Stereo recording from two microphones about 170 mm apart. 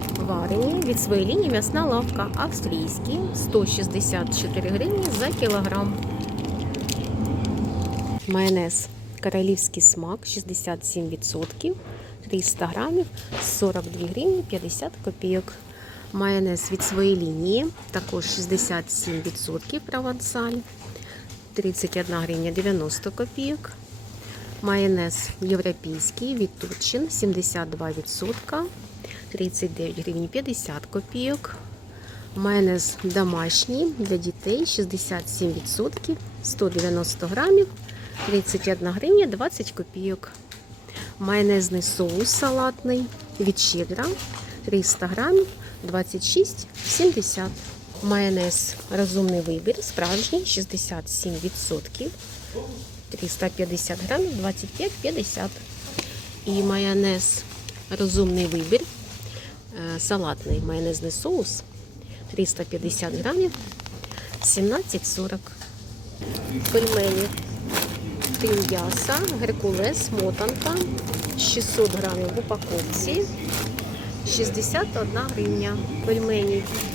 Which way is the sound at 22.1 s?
Centre (ahead or behind).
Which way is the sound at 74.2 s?
20° right (ahead or behind).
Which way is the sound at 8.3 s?
15° right (ahead or behind).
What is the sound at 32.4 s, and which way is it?
Speech, 20° right (ahead or behind).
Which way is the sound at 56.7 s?
15° right (ahead or behind).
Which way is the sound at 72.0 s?
10° right (ahead or behind).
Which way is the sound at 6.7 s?
55° right (ahead or behind).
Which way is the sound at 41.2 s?
15° right (ahead or behind).